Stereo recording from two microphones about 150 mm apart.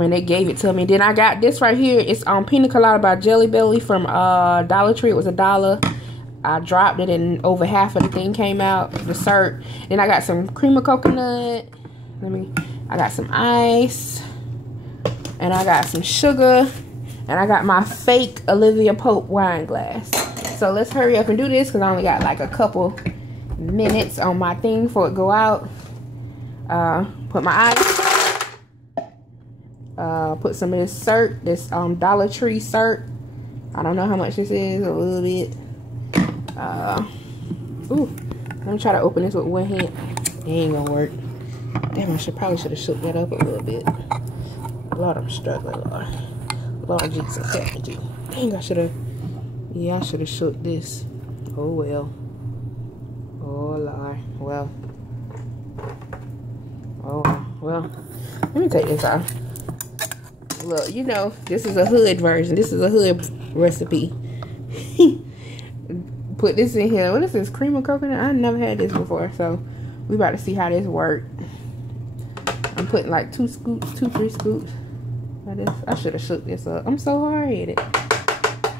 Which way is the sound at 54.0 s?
25° left (ahead or behind).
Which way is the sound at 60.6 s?
25° left (ahead or behind).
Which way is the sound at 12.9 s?
40° left (ahead or behind).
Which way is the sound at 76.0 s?
35° left (ahead or behind).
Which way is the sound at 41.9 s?
65° left (ahead or behind).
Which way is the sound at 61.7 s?
45° left (ahead or behind).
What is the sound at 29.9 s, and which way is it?
A woman's voice, 20° left (ahead or behind).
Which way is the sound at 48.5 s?
40° left (ahead or behind).